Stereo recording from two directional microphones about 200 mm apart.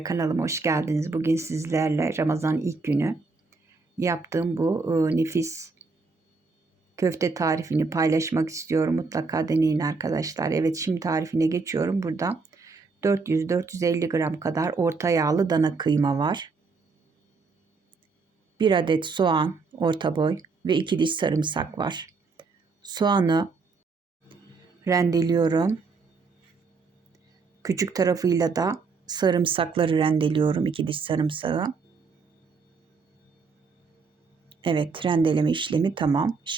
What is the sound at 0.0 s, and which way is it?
Speech, 15° right (ahead or behind).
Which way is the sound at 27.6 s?
15° right (ahead or behind).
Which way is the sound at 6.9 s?
15° right (ahead or behind).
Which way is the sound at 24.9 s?
20° right (ahead or behind).